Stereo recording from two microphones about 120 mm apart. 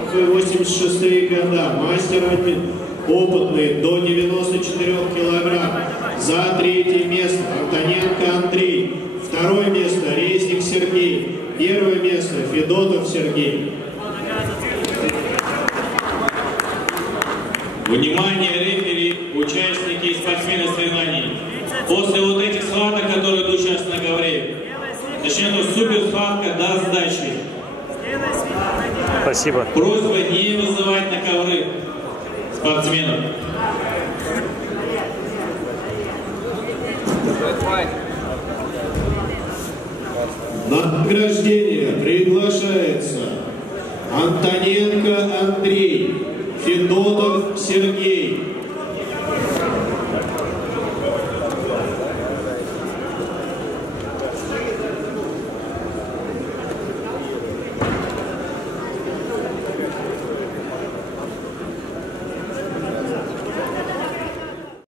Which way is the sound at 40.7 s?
20° left (ahead or behind).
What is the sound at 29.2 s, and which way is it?
Speech, centre (ahead or behind).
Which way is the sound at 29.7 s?
20° left (ahead or behind).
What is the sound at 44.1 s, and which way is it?
Mantra, 20° left (ahead or behind).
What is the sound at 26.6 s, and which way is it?
Speech, 20° left (ahead or behind).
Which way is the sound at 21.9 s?
20° left (ahead or behind).